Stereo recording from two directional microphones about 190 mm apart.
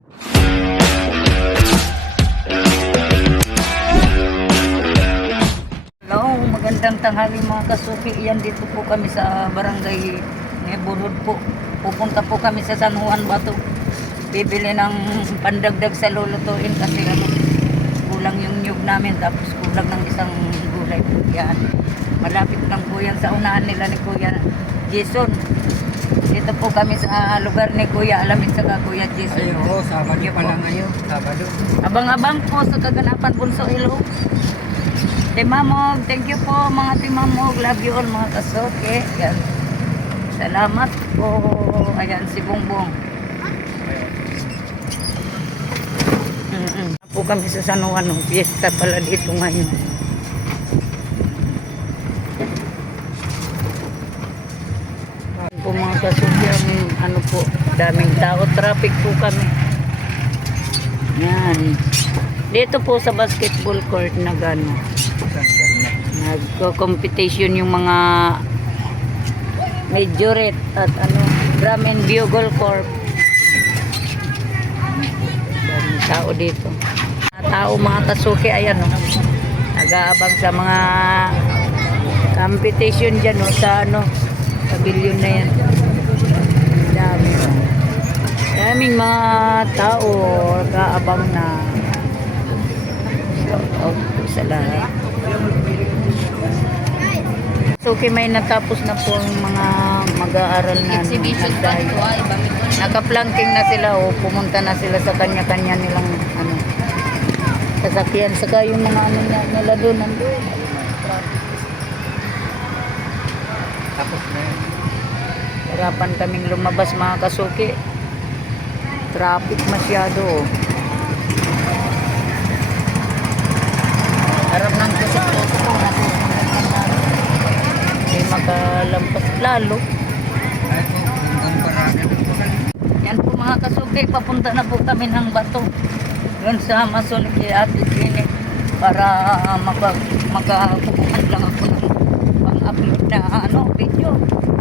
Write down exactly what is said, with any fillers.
Hello, magandang tanghali mga kasuki. Yan, dito po kami sa barangay Neighborhood po. Pupunta po kami sa San Juan Bato. Bibili ng pandagdag sa lulutuin kasi ano, kulang yung nyug namin tapos kulang ng isang gulay po. Yan. Malapit lang po yan sa unahan nila ni Kuya Jason. Dito po kami sa lugar ni Kuya Alamin sa Kuya Jason. Ay, oo, Sabado pa lang ngayon. Sabado. Abang-abang po sa kaganapan Bunso Ilo. Timamog, thank you po mga Timamog. Love you all mga kasuki. Yan. Salamat po. Ayan, si Bongbong. Mm -mm. Po kami sa San Juan. Fiesta pala dito ngayon. Po mga kasuki, ano po, daming tao. Traffic po kami. Yan. Dito po sa basketball court na gano. Nagko-competition yung mga Majoret at ano, Drum and Bugle Corp. Daming tao dito. Mga tao mga kasuki, ayan o. Oh. Nag-aabang sa mga competition dyan o, oh, sa ano, pavilion na yan. Dami. Daming mga tao nag-aabang na. Shout out sa lahat. So, okay, may natapos na po ang mga mag-aaral na exhibition dahil nakaplanking na sila o pumunta na sila sa kanya-kanya nilang ano, sasakyan. Saka yung mga ano nila doon nandun. Tapos na yun. Harapan kaming lumabas mga kasuki. Traffic masyado. Harap ng kusip-kusip ko. Hindi makalampas lalo. Yan po mga kasuki. Papunta na po kami ng Bato. Yun sa Masol kay Ate Clinic. Para makakukuhan lang ako ng pang-upload na ano, video.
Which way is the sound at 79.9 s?
20° left (ahead or behind).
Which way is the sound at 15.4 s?
10° right (ahead or behind).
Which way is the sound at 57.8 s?
10° left (ahead or behind).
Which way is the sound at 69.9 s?
20° right (ahead or behind).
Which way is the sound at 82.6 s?
5° left (ahead or behind).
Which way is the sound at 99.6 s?
15° left (ahead or behind).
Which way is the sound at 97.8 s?
10° left (ahead or behind).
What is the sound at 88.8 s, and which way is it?
Speech, 5° right (ahead or behind).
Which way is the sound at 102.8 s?
Centre (ahead or behind).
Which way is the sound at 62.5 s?
10° left (ahead or behind).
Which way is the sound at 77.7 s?
Centre (ahead or behind).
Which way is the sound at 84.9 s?
5° left (ahead or behind).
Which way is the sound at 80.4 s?
15° left (ahead or behind).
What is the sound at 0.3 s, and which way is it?
Music, centre (ahead or behind).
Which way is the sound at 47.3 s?
10° left (ahead or behind).